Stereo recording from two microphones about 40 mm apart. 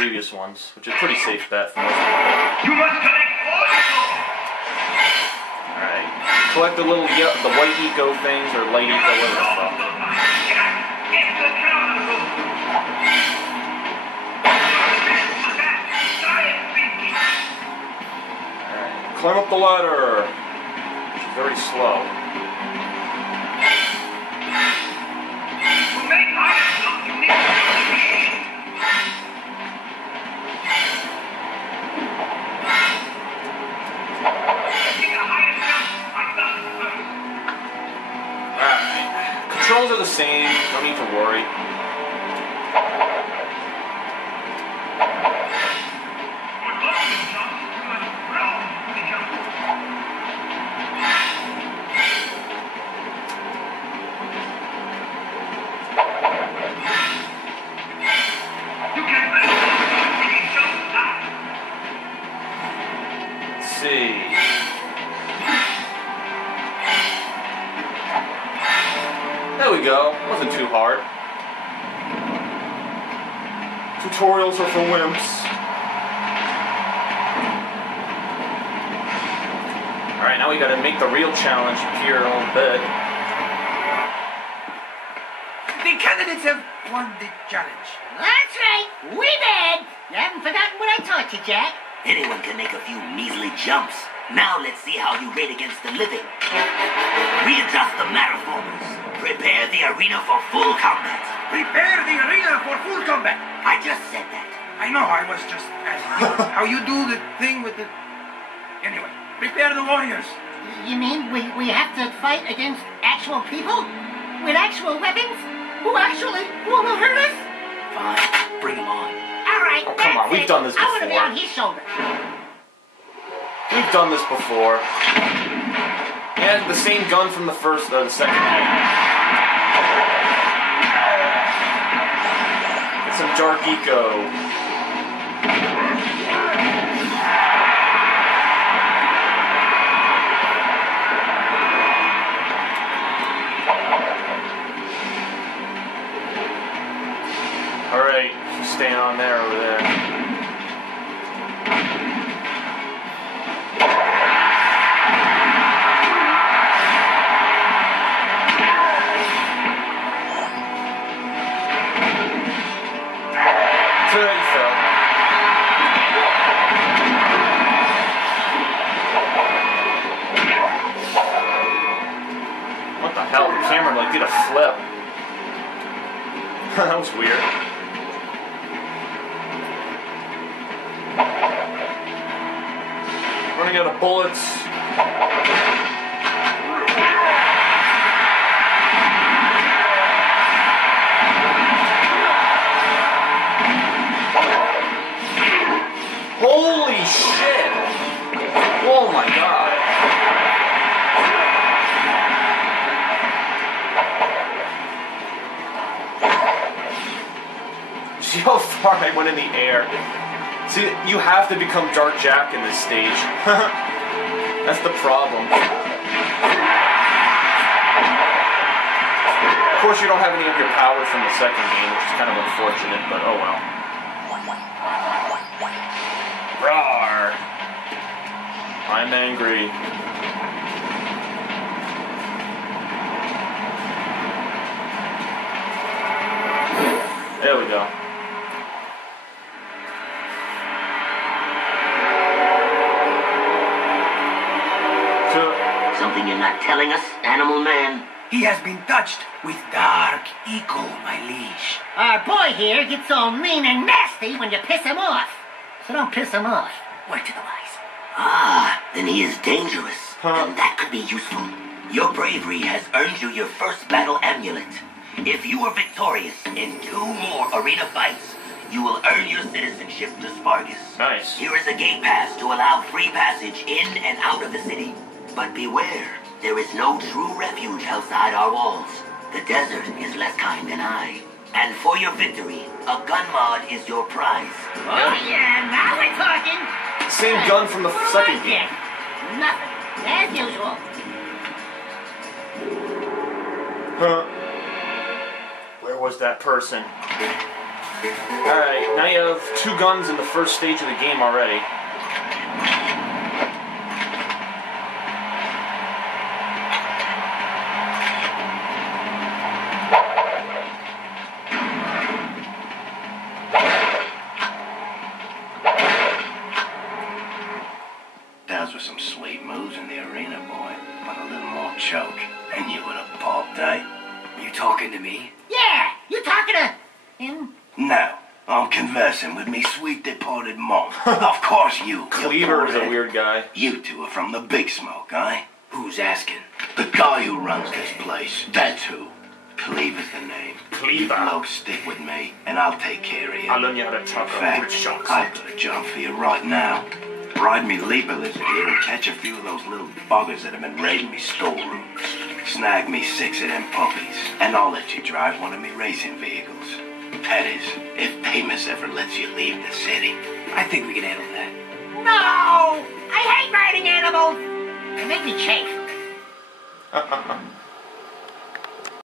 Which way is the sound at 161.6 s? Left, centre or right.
Centre.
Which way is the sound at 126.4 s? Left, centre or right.
Left.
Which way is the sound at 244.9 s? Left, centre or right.
Centre.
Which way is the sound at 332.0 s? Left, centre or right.
Left.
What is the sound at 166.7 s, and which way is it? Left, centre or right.
Music, centre.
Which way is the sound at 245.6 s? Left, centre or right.
Centre.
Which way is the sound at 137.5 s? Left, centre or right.
Centre.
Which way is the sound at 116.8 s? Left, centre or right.
Right.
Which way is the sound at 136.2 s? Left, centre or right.
Centre.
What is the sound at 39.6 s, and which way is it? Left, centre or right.
Music, left.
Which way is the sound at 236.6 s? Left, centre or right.
Right.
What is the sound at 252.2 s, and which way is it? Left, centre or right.
A man's voice, centre.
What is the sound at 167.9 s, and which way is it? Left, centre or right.
Crowd, centre.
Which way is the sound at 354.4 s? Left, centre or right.
Right.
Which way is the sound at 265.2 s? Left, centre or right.
Centre.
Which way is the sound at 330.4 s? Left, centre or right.
Centre.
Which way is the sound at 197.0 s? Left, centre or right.
Left.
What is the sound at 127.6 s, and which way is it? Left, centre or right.
Speech, left.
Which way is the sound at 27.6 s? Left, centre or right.
Right.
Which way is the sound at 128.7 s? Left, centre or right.
Centre.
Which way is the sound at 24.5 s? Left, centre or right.
Right.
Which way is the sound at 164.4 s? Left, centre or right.
Centre.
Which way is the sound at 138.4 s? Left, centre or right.
Centre.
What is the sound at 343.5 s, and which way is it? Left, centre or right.
Speech, left.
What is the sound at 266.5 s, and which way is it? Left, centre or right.
Speech, right.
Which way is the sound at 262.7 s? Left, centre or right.
Right.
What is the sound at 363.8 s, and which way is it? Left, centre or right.
Speech, centre.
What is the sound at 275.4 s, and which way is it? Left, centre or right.
Speech, right.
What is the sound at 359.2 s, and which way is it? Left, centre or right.
Speech, right.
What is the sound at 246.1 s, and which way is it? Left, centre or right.
Television, centre.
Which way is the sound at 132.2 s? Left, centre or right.
Right.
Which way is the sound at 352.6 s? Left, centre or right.
Right.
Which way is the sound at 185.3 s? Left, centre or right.
Centre.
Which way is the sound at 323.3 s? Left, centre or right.
Centre.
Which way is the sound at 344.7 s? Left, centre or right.
Left.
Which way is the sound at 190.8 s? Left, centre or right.
Centre.